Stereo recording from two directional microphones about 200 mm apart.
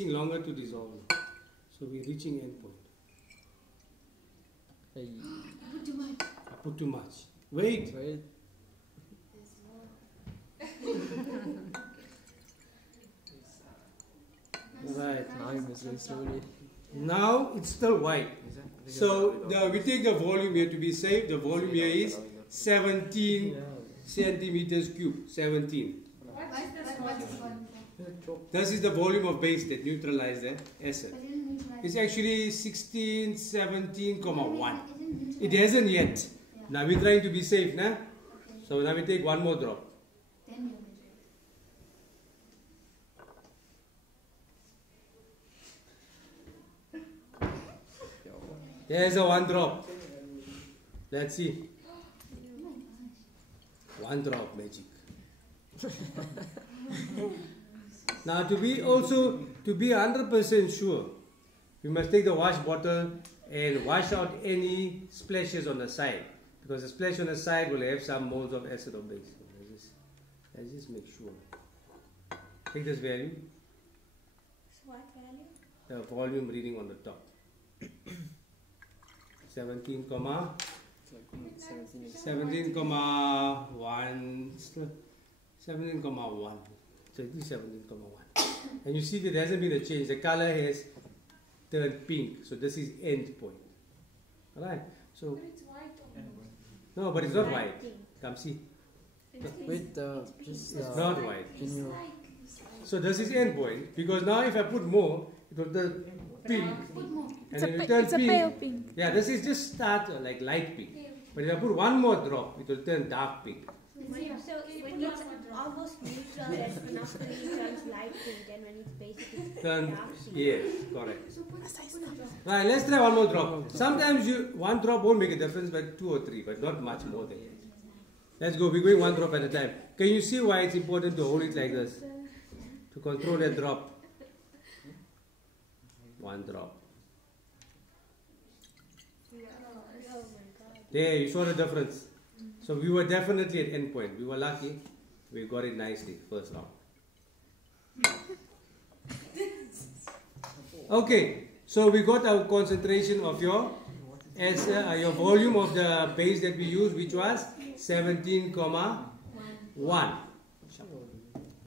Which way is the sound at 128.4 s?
20° left (ahead or behind).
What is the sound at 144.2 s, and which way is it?
A man's voice, 25° left (ahead or behind).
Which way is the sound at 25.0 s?
40° left (ahead or behind).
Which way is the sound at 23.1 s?
40° left (ahead or behind).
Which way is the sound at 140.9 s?
20° left (ahead or behind).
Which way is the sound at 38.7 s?
20° left (ahead or behind).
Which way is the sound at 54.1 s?
20° left (ahead or behind).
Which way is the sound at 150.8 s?
15° left (ahead or behind).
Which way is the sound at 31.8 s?
40° left (ahead or behind).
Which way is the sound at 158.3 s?
20° left (ahead or behind).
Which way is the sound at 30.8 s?
35° left (ahead or behind).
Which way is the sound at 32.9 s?
40° left (ahead or behind).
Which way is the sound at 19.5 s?
45° left (ahead or behind).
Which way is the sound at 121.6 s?
15° left (ahead or behind).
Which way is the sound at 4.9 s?
25° left (ahead or behind).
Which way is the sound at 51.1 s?
20° left (ahead or behind).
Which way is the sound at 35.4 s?
30° left (ahead or behind).